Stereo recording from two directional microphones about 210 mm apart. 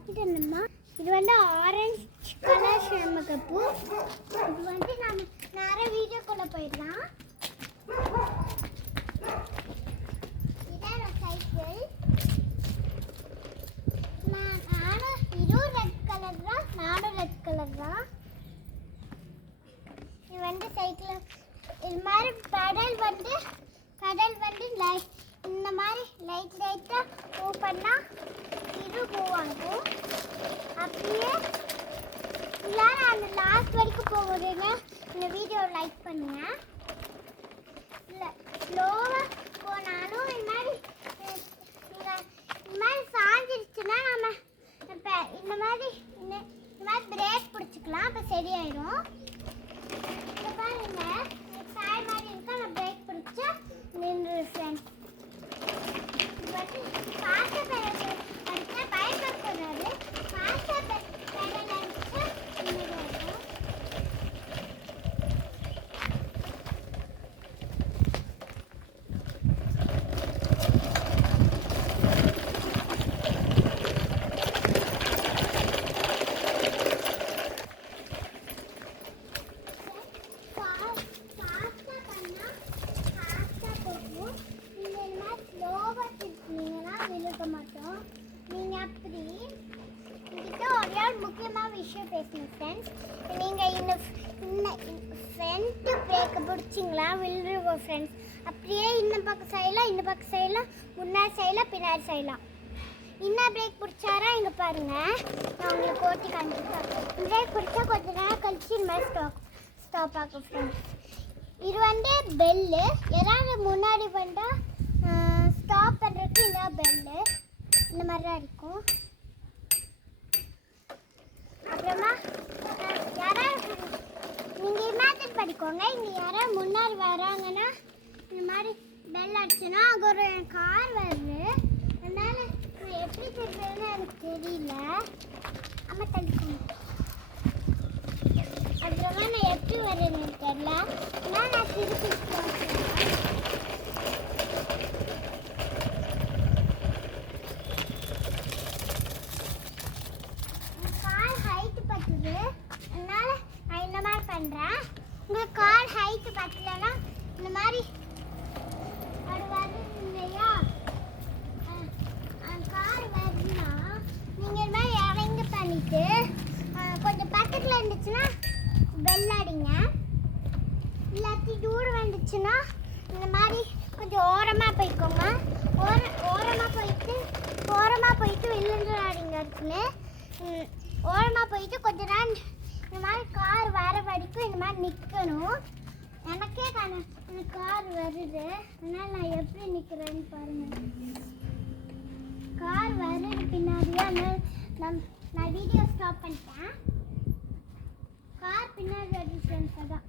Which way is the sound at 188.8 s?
Centre (ahead or behind).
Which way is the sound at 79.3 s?
10° right (ahead or behind).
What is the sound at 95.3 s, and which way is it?
A child's voice, 15° right (ahead or behind).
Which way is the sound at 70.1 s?
15° left (ahead or behind).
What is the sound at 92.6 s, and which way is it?
A child's voice, 10° right (ahead or behind).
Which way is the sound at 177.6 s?
Centre (ahead or behind).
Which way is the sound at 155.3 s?
Centre (ahead or behind).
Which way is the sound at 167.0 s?
15° left (ahead or behind).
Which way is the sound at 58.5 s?
Centre (ahead or behind).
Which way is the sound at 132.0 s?
40° right (ahead or behind).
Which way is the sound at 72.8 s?
Centre (ahead or behind).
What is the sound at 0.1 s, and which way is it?
Speech, 40° right (ahead or behind).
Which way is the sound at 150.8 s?
10° left (ahead or behind).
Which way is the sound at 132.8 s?
20° right (ahead or behind).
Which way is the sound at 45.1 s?
10° right (ahead or behind).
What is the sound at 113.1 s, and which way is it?
A child's voice, 20° right (ahead or behind).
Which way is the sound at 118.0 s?
15° right (ahead or behind).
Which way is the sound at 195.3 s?
10° right (ahead or behind).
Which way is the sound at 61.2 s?
Centre (ahead or behind).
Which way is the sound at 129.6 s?
50° right (ahead or behind).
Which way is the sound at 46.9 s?
10° right (ahead or behind).